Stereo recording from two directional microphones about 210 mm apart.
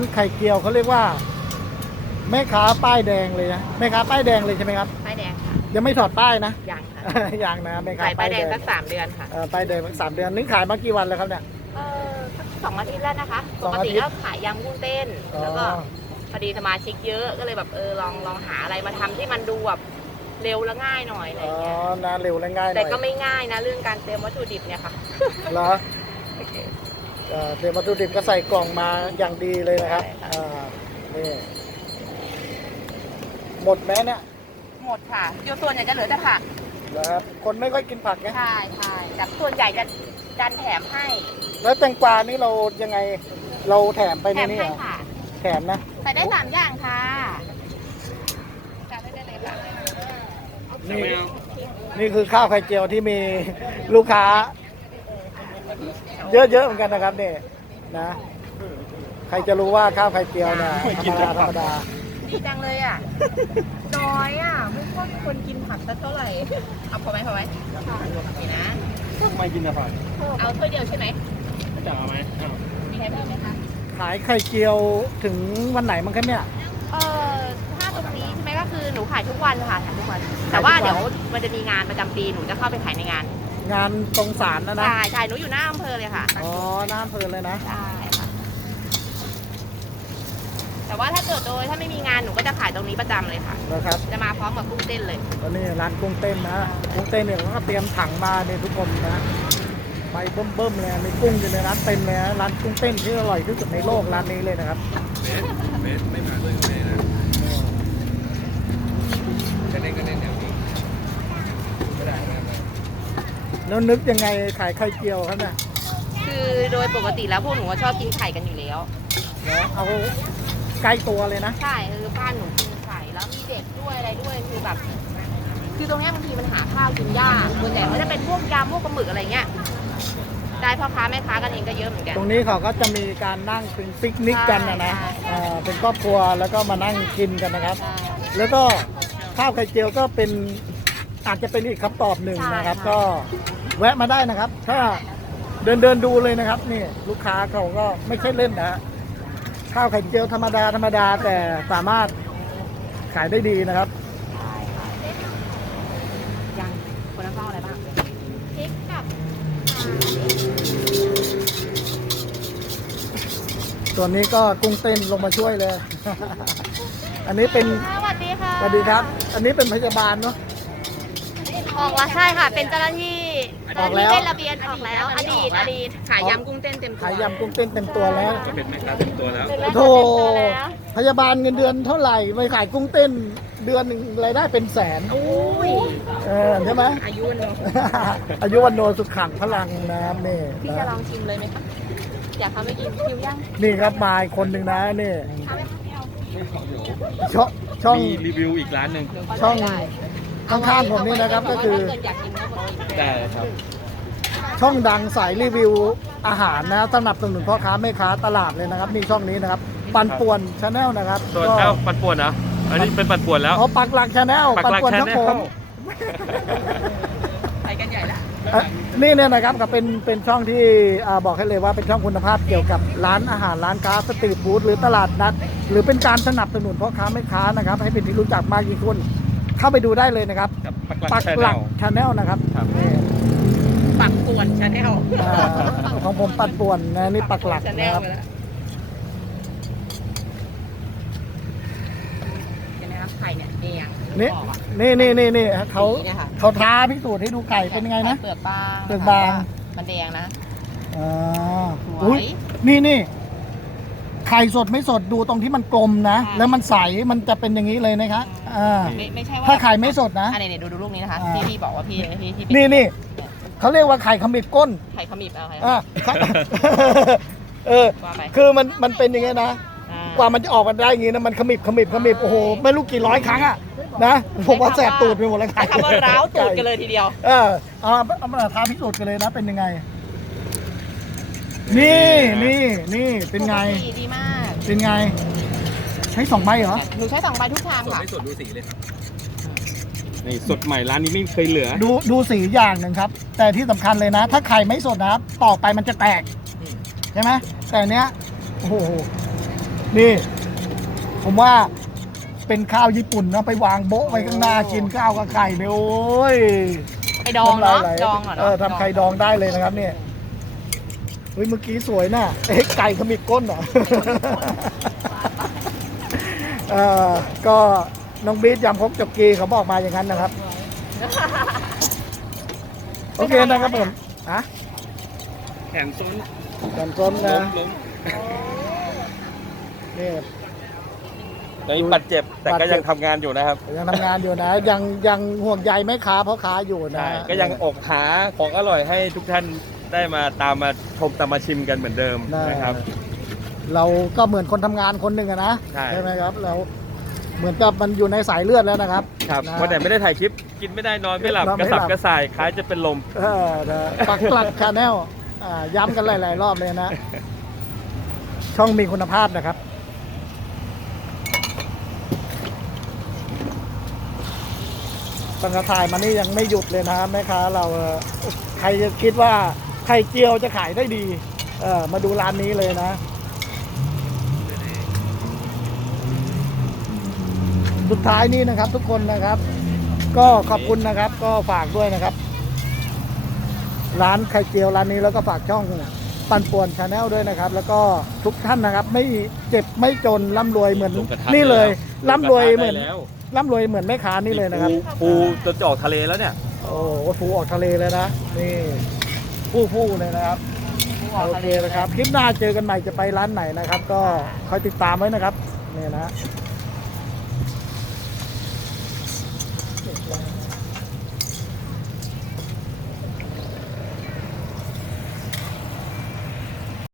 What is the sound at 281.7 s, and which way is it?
Speech, 10° left (ahead or behind).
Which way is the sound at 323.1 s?
5° left (ahead or behind).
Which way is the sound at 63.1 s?
35° right (ahead or behind).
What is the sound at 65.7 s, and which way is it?
Speech, 20° left (ahead or behind).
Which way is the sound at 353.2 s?
15° left (ahead or behind).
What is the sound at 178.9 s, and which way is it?
Speech, 55° left (ahead or behind).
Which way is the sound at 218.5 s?
15° left (ahead or behind).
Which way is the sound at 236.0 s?
15° left (ahead or behind).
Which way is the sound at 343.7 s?
25° left (ahead or behind).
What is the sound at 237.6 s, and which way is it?
Speech, 40° right (ahead or behind).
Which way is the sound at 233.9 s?
55° right (ahead or behind).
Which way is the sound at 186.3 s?
10° left (ahead or behind).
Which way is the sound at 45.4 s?
15° left (ahead or behind).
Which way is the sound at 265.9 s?
35° right (ahead or behind).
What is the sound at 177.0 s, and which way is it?
A woman's voice, 15° left (ahead or behind).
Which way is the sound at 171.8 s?
Centre (ahead or behind).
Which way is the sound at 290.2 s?
15° right (ahead or behind).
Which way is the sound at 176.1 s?
50° right (ahead or behind).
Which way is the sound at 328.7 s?
50° left (ahead or behind).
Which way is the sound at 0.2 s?
10° left (ahead or behind).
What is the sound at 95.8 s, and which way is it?
Speech, 10° left (ahead or behind).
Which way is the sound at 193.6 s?
10° left (ahead or behind).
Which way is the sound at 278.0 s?
10° left (ahead or behind).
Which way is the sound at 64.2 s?
15° left (ahead or behind).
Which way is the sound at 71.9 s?
45° right (ahead or behind).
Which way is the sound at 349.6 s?
15° right (ahead or behind).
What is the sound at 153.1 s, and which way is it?
Speech, 15° left (ahead or behind).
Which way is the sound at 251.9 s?
20° left (ahead or behind).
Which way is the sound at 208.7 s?
15° left (ahead or behind).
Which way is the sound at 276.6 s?
30° left (ahead or behind).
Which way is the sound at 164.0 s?
15° left (ahead or behind).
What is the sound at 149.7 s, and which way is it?
Speech, 10° left (ahead or behind).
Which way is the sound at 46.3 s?
15° left (ahead or behind).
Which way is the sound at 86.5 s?
10° left (ahead or behind).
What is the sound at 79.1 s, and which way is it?
Speech, 5° left (ahead or behind).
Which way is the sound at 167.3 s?
15° left (ahead or behind).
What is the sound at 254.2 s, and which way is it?
Speech, 10° left (ahead or behind).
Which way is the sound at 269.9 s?
30° left (ahead or behind).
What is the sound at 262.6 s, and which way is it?
A woman's voice, 10° left (ahead or behind).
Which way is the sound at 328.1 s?
45° right (ahead or behind).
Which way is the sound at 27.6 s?
5° left (ahead or behind).